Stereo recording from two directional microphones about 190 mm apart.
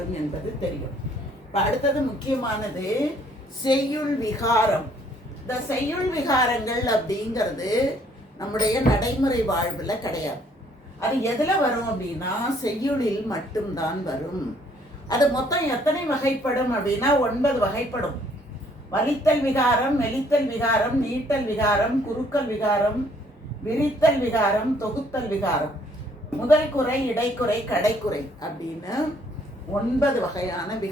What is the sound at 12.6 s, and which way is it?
A woman's voice, 20° left (ahead or behind).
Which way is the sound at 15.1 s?
20° left (ahead or behind).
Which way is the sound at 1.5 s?
35° left (ahead or behind).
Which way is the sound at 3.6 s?
20° left (ahead or behind).